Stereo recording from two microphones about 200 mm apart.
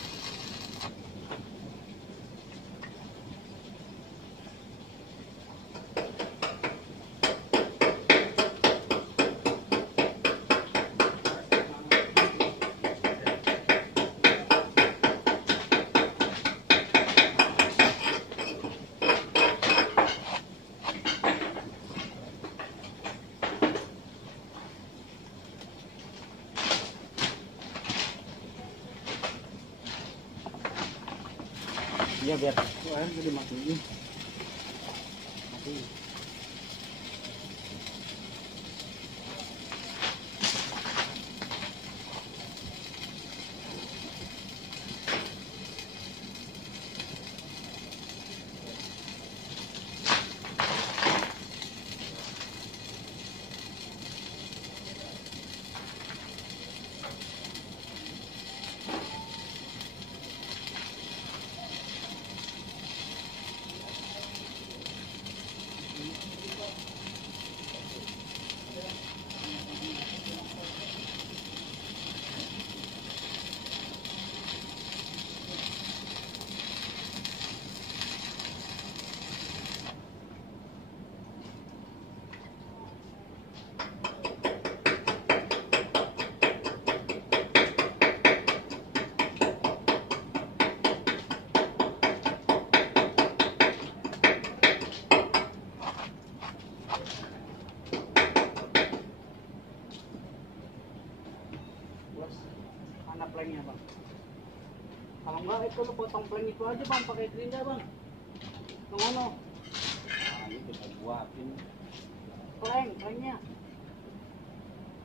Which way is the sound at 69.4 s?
20° left (ahead or behind).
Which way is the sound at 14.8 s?
50° left (ahead or behind).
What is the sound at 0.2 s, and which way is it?
Printer, 50° left (ahead or behind).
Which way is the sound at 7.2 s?
45° left (ahead or behind).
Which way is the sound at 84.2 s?
50° left (ahead or behind).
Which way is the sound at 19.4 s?
50° left (ahead or behind).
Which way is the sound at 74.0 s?
50° left (ahead or behind).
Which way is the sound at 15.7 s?
50° left (ahead or behind).